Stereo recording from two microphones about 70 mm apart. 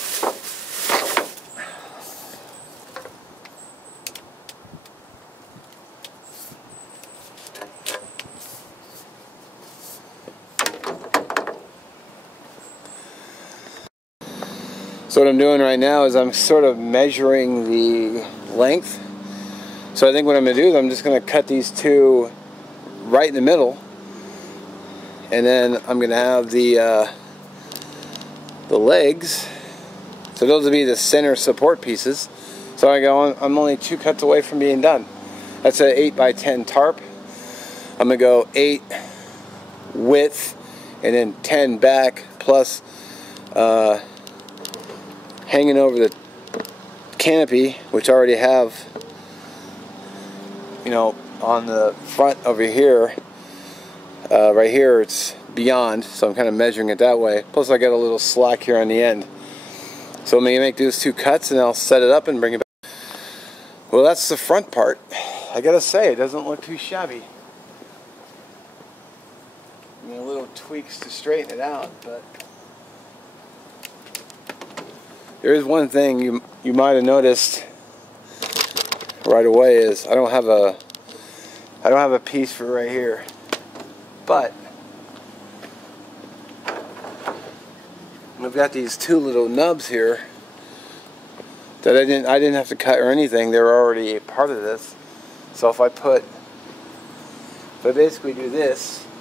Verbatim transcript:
So what I'm doing right now is I'm sort of measuring the length. So I think what I'm going to do is I'm just going to cut these two right in the middle, and then I'm going to have the uh, the legs. So those will be the center support pieces. So I go, I'm only two cuts away from being done. That's an eight by ten tarp. I'm going to go eight width and then ten back, plus uh, hanging over the canopy, which I already have, you know, on the front over here. Uh, right here it's beyond, so I'm kind of measuring it that way. Plus I got a little slack here on the end. So I'm going to make those two cuts and I'll set it up and bring it back. Well, that's the front part. I gotta say, it doesn't look too shabby. I mean, a little tweaks to straighten it out, but there is one thing you you might have noticed right away is I don't have a I don't have a piece for right here, but I've got these two little nubs here that I didn't I didn't have to cut or anything. They were already a part of this. So if I put if I basically do this.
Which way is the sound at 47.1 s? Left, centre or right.
Centre.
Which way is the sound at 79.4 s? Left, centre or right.
Centre.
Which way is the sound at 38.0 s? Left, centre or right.
Centre.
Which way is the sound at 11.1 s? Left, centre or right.
Centre.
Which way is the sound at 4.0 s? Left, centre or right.
Centre.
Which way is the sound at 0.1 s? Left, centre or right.
Centre.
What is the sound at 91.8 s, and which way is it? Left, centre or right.
Speech, left.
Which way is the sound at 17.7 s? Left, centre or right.
Left.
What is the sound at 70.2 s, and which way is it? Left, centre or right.
Speech, centre.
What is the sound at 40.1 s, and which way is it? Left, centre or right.
Speech, centre.